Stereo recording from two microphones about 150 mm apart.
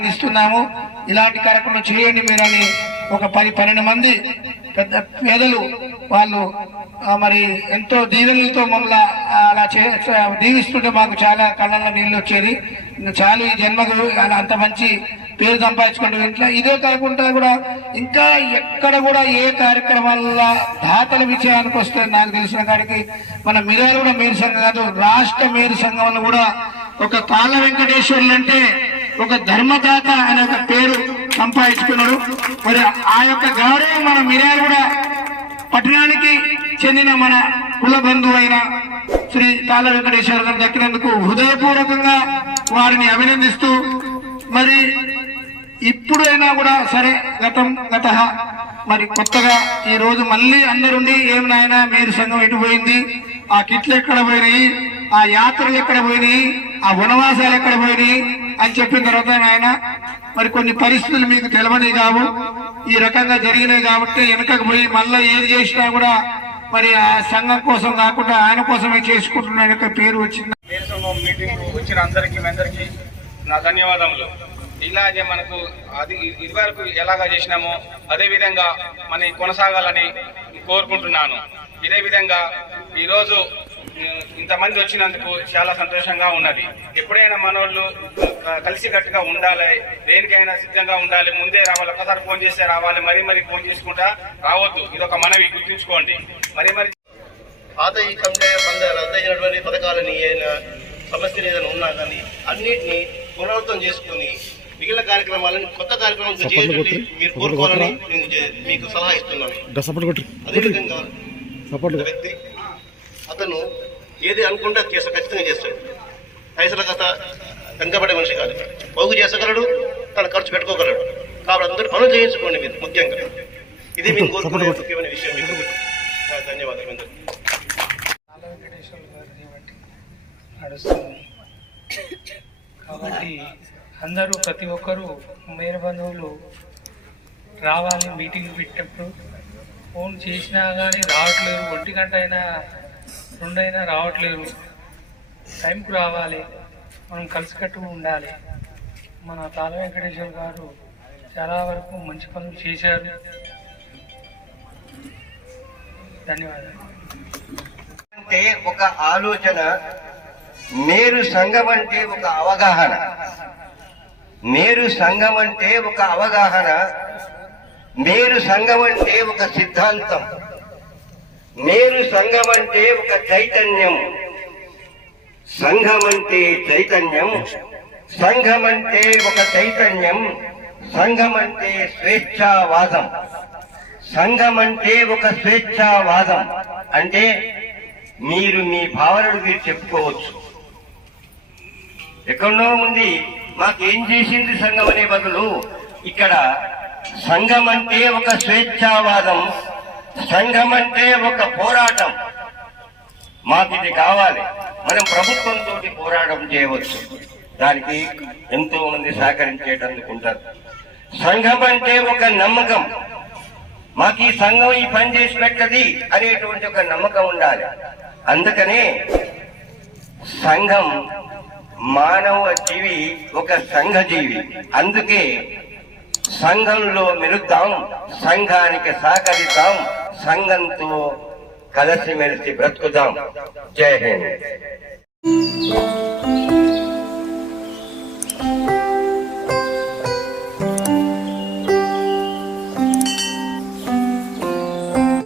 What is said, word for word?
ఇస్తున్నాము ఇలాంటి కార్యక్రమం చేయండి మీరు అని ఒక పది పన్నెండు మంది పెద్ద పేదలు వాళ్ళు మరి ఎంతో దీవెనలతో మమ్మల్ని అలా చే దీవిస్తుంటే మాకు చాలా కళ్ళల్లో నీళ్ళు వచ్చేది. చాలు ఈ జన్మకు అంత మంచి పేరు సంపాదించుకుంటాం ఇంట్లో. ఇదే కాకుండా కూడా ఇంకా ఎక్కడ కూడా ఏ కార్యక్రమాల దాతల విషయానికి వస్తే నాకు తెలిసిన కాడికి మన మిర్యాల కూడా మేరు సంఘం కాదు, రాష్ట్ర మేరు సంఘంలో కూడా ఒక తాళ్ళ వెంకటేశ్వర్లు అంటే ఒక ధర్మదాత అనే ఒక పేరు సంపాదించుకున్నాడు. మరి ఆ యొక్క గౌరవం మన మిర్యాల కూడా పట్టణానికి చెందిన మన కుల బంధువు అయిన శ్రీ తాళ్ళ వెంకటేశ్వర గారు దక్కినందుకు హృదయపూర్వకంగా వారిని అభినందిస్తూ, మరి ఇప్పుడైనా కూడా సరే గతం గత మరి కొత్తగా ఈ రోజు మళ్ళీ అందరుండి ఏం నాయనా మేరు సంఘం ఎటు పోయింది, ఆ కిట్లు ఎక్కడ పోయినాయి, ఆ యాత్రలు ఎక్కడ పోయినాయి, ఆ వనవాసాలు ఎక్కడ పోయినాయి అని చెప్పిన తర్వాత ఆయన మరి కొన్ని పరిస్థితులు మీకు తెలవని కావు, ఈ రకంగా జరిగినాయి కాబట్టి వెనకకు పోయి మళ్ళీ ఏది చేసినా కూడా మరి ఆ సంఘం కోసం కాకుండా ఆయన కోసమే చేసుకుంటున్న పేరు వచ్చింది. మీటింగ్ వచ్చిన అందరికీ అందరికీ నా ధన్యవాదములు. ఇలాగే మనకు అది ఇదివరకు ఎలాగా చేసినామో అదే విధంగా మన కొనసాగాలని కోరుకుంటున్నాను. ఇదే విధంగా ఈరోజు ఇంతమంది వచ్చినందుకు చాలా సంతోషంగా ఉన్నది. ఎప్పుడైనా మనోళ్ళు కలిసికట్టుగా ఉండాలి, దేనికైనా సిద్ధంగా ఉండాలి, ముందే రావాలి, ఒకసారి ఫోన్ చేస్తే రావాలి, మరీ మరీ ఫోన్ చేసుకుంటా రావద్దు. ఇది ఒక మనవి గుర్తుంచుకోండి. మరి మరి పాత ఈ కంపెనీ రద్దయినటువంటి పథకాలని సమస్యలు ఏదైనా ఉన్నా కానీ అన్నింటినీ పునరావృతం చేసుకుని మిగిలిన కార్యక్రమాలను కొత్త కార్యక్రమం చేయాలని మీరు కోరుకోవాలని నేను మీకు సలహా ఇస్తున్నాను. అదేవిధంగా వ్యక్తి అతను ఏది అనుకుంటే అది చేస్తాడు, ఖచ్చితంగా చేస్తాడు. పైసల కథ వెనకబడే మనిషి కాదు, పోగు చేసగలడు, తన ఖర్చు పెట్టుకోగలడు. కాబట్టి అందరూ పనులు చేయించుకోండి మీరు ముఖ్యంగా. ఇది మీకు కోరుకునే ముఖ్యమైన విషయం. మీకు ధన్యవాదాలు. అందరూ తాళ్ళ వెంకటేశ్వర గారిని బట్టి నడుస్తుంది కాబట్టి అందరూ ప్రతి ఒక్కరూ మేర బంధువులు రావాలి. మీటింగ్ పెట్టినప్పుడు ఫోన్ చేసినా కానీ రావట్లేరు, ఒంటి గంట అయినా రెండైనా రావట్లేరు. టైంకు రావాలి, మనం కలిసికట్టుగా ఉండాలి. మన తాళ్ళ వెంకటేశ్వర గారు చాలా వరకు మంచి పనులు చేశారు. ధన్యవాదాలు. అంటే ఒక ఆలోచన, మేరు సంఘం అంటే ఒక అవగాహన, మేరు సంఘం అంటే ఒక అవగాహన, మేరు సంఘం అంటే ఒక సిద్ధాంతం, మేరు సంఘం అంటే ఒక చైతన్యం. సంఘం అంటే చైతన్యం, సంఘం అంటే ఒక చైతన్యం, సంఘం అంటే స్వేచ్ఛావాదం, సంఘం అంటే ఒక స్వేచ్ఛావాదం. అంటే మీరు మీ భావనలు మీరు చెప్పుకోవచ్చు. ఎక్కడో ఉంది మాకేం చేసింది సంఘం అనే బదులు ఇక్కడ సంఘం అంటే ఒక స్వేచ్ఛావాదం, సంఘం అంటే ఒక పోరాటం. మాకు ఇది కావాలి, మనం ప్రభుత్వంతో పోరాటం చేయవచ్చు, దానికి ఎంతో మంది సహకరించేటందుకు ఉంటారు. సంఘం అంటే ఒక నమ్మకం, మాకు ఈ సంఘం ఈ పని చేసి పెట్టది అనేటువంటి ఒక నమ్మకం ఉండాలి. అందుకనే సంఘం మానవ జీవి, ఒక సంఘ జీవి. అందుకే సంఘంలో మెలుద్దాం, సంఘానికి సహకరిద్దాం, సంఘంతో కలిసిమెలిసి బ్రతుకుదాం. జై హింద్.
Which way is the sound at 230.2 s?
30° left (ahead or behind).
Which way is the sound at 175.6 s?
60° left (ahead or behind).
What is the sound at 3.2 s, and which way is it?
A man's voice, 45° left (ahead or behind).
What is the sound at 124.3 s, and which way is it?
A man's voice, 20° left (ahead or behind).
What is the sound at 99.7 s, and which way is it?
A man's voice, 25° left (ahead or behind).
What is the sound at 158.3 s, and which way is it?
A man's voice, 20° left (ahead or behind).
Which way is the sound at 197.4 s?
5° left (ahead or behind).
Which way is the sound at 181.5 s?
25° left (ahead or behind).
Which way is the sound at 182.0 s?
45° left (ahead or behind).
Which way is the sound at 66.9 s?
45° left (ahead or behind).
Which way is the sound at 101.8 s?
20° left (ahead or behind).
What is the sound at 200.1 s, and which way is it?
A man's voice, 5° left (ahead or behind).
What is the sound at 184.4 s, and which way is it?
A man's voice, 50° left (ahead or behind).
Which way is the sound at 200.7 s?
5° left (ahead or behind).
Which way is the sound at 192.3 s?
35° left (ahead or behind).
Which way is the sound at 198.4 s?
20° left (ahead or behind).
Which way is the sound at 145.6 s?
35° left (ahead or behind).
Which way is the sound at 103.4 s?
35° left (ahead or behind).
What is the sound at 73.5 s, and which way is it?
A man's voice, 25° left (ahead or behind).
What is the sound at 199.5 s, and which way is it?
A man's voice, 15° left (ahead or behind).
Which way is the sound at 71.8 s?
10° left (ahead or behind).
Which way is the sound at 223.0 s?
30° left (ahead or behind).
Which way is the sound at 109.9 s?
40° left (ahead or behind).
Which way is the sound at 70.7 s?
10° left (ahead or behind).